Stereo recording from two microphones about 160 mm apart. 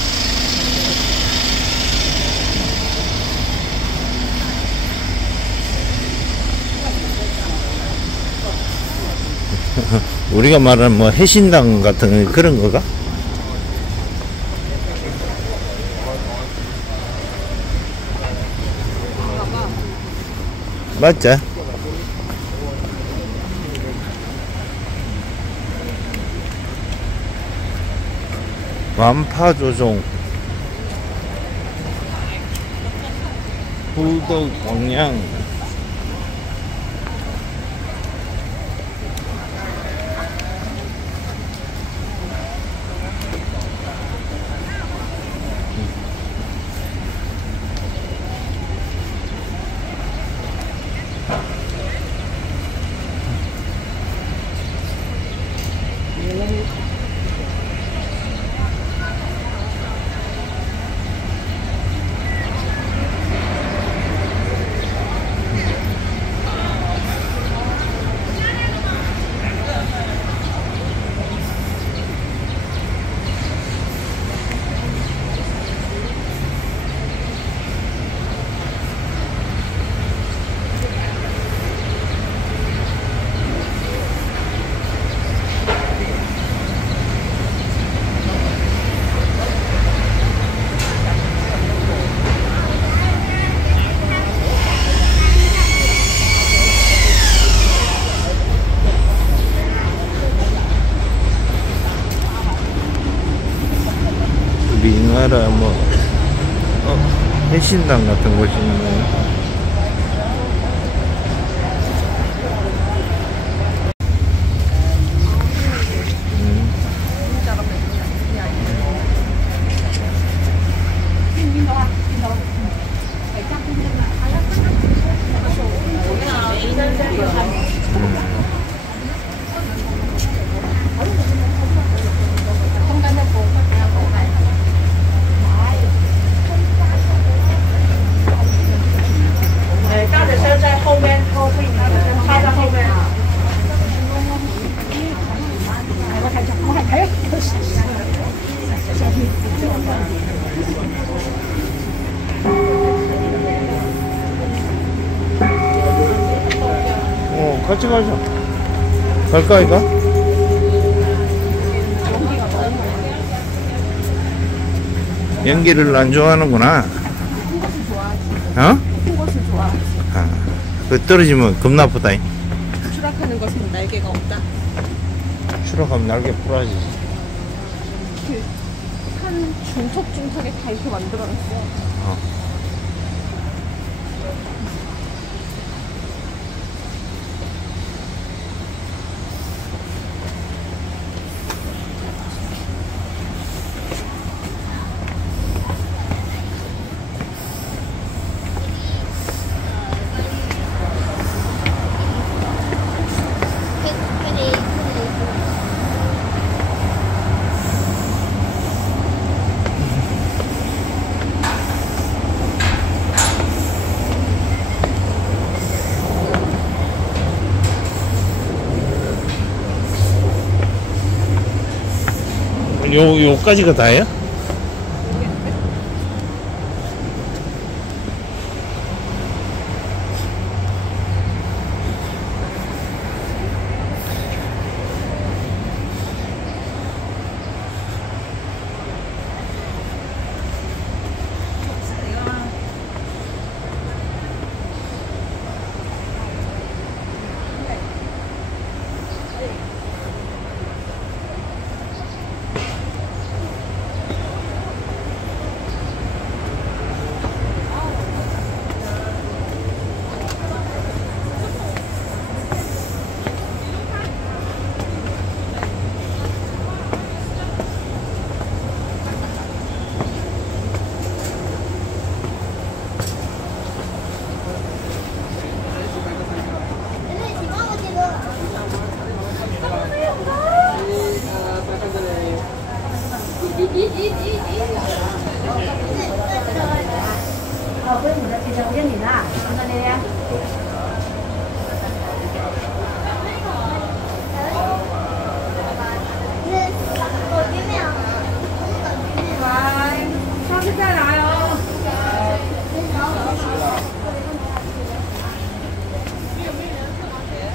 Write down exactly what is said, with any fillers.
우리가 말하는 뭐 해신당 같은 그런 거가? 맞지? 완파조종 불덕 광양 민가라 뭐 어, 해신당 같은 곳이 있네. 어, 같이 가자. 갈까, 이거? 연기를 안 좋아하는구나. 어? 큰 것을 좋아하지. 아, 그 떨어지면 겁나 아프다. 추락하는 것은 날개가 없다. 추락하면 날개 부러지지. 그 산 중턱중턱에 다 이렇게 만들어놨어. 어. 요, 요까지가 다예요?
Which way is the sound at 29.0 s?
20° left (ahead or behind).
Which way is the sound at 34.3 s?
30° left (ahead or behind).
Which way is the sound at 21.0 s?
20° left (ahead or behind).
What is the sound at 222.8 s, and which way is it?
Speech, 40° left (ahead or behind).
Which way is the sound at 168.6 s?
10° left (ahead or behind).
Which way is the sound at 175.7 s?
25° left (ahead or behind).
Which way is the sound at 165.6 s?
25° left (ahead or behind).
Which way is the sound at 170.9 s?
10° left (ahead or behind).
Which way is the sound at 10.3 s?
30° left (ahead or behind).